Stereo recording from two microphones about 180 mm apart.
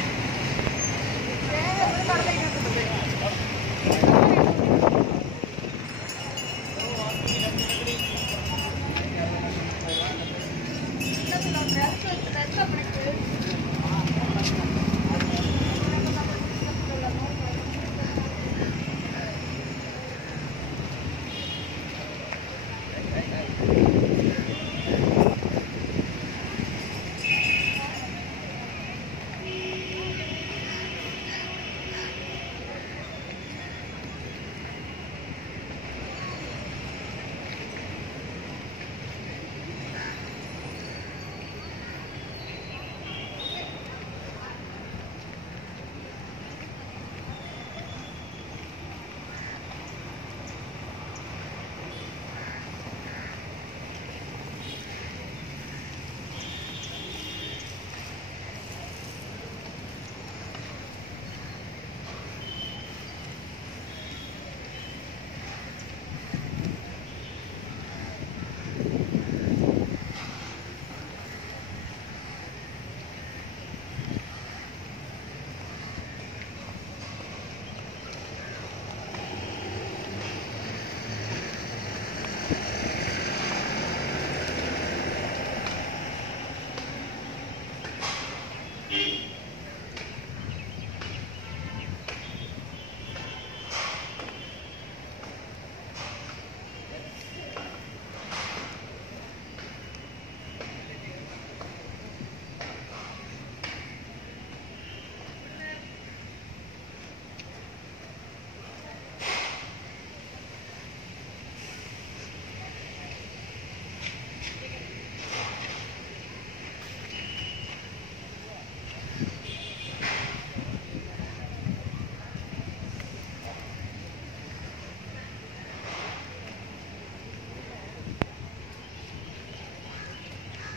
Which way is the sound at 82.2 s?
55° left (ahead or behind).